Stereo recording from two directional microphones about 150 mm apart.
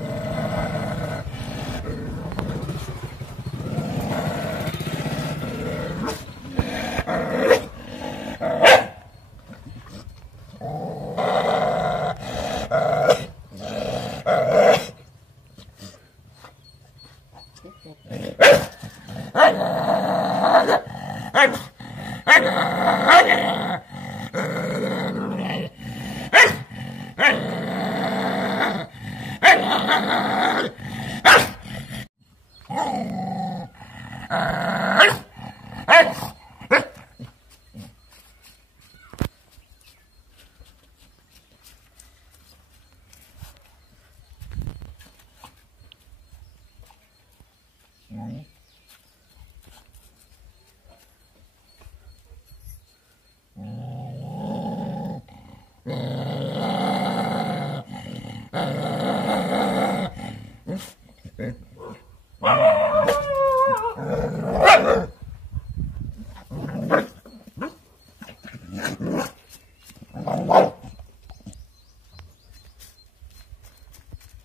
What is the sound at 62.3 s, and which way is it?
Dog, 25° left (ahead or behind).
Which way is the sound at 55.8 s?
5° left (ahead or behind).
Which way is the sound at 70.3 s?
10° left (ahead or behind).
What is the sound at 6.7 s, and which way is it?
Dog, 10° left (ahead or behind).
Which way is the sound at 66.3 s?
15° left (ahead or behind).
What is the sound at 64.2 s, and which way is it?
Dog, centre (ahead or behind).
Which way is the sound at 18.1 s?
5° left (ahead or behind).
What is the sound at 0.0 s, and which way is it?
Roar, 10° left (ahead or behind).